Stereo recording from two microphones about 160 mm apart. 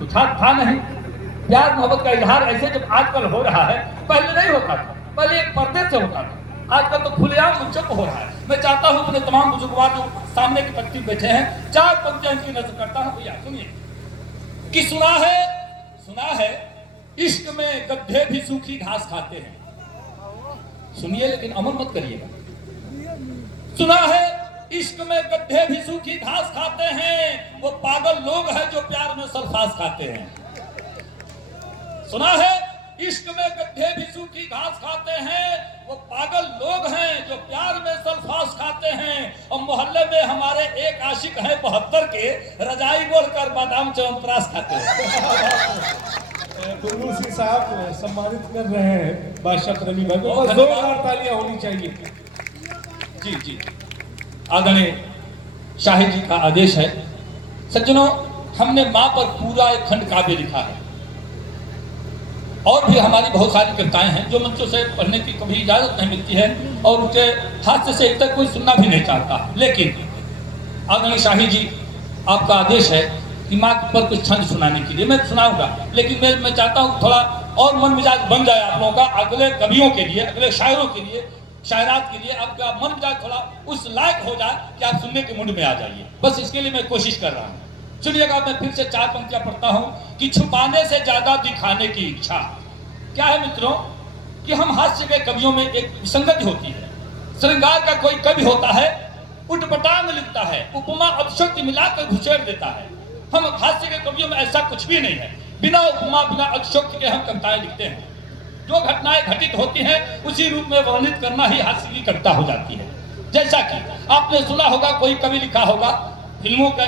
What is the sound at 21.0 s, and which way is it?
A woman's voice, 35° right (ahead or behind).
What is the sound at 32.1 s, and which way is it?
A man's voice, 35° right (ahead or behind).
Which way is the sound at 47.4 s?
40° right (ahead or behind).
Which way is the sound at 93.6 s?
35° right (ahead or behind).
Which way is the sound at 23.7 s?
35° right (ahead or behind).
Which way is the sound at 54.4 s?
35° right (ahead or behind).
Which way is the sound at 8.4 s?
30° right (ahead or behind).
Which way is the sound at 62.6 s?
35° right (ahead or behind).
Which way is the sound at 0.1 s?
25° right (ahead or behind).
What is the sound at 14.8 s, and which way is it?
A woman's voice, 35° right (ahead or behind).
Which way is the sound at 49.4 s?
35° right (ahead or behind).